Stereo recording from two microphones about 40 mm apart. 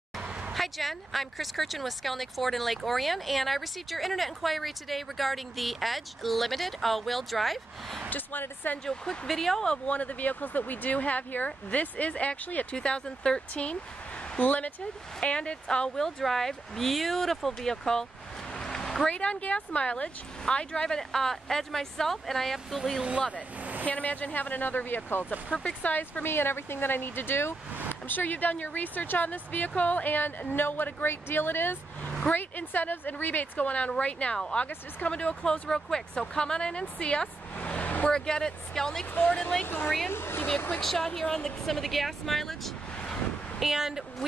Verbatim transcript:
Hi Jen, I'm Chris Kirchen with Skelnick Ford in Lake Orion, and I received your internet inquiry today regarding the Edge Limited all-wheel drive. Just wanted to send you a quick video of one of the vehicles that we do have here. This is actually a two thousand thirteen Limited, and it's all-wheel drive. Beautiful vehicle. Great on gas mileage. I drive an uh, Edge myself and I absolutely love it. Can't imagine having another vehicle. It's a perfect size for me and everything that I need to do. I'm sure you've done your research on this vehicle and know what a great deal it is. Great incentives and rebates going on right now. August is coming to a close real quick, so come on in and see us. We're again at Skelnick Ford in Lake Orion. Give you a quick shot here on the, some of the gas mileage. And we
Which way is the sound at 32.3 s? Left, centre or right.
Left.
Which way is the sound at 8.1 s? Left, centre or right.
Left.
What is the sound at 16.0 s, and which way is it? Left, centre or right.
Speech, centre.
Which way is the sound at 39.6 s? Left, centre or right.
Left.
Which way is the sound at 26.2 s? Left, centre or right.
Left.